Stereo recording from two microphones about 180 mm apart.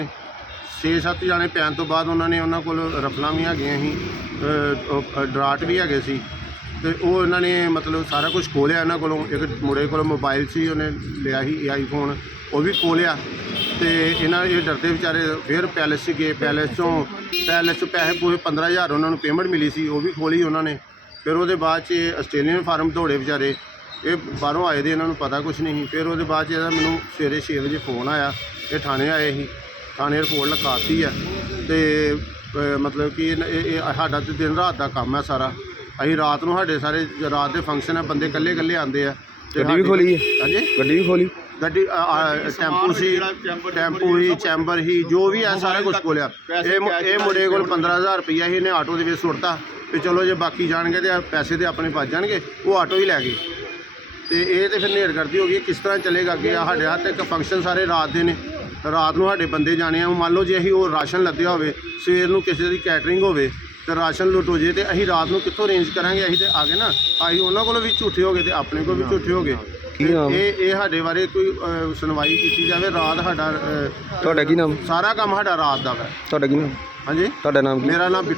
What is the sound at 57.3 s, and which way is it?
Speech, centre (ahead or behind).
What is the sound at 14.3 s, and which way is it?
Speech, centre (ahead or behind).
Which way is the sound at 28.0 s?
Centre (ahead or behind).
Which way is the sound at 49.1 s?
Centre (ahead or behind).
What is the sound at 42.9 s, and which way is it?
A man's voice, 20° left (ahead or behind).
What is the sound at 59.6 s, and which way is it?
A man's voice, 20° left (ahead or behind).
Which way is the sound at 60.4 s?
15° left (ahead or behind).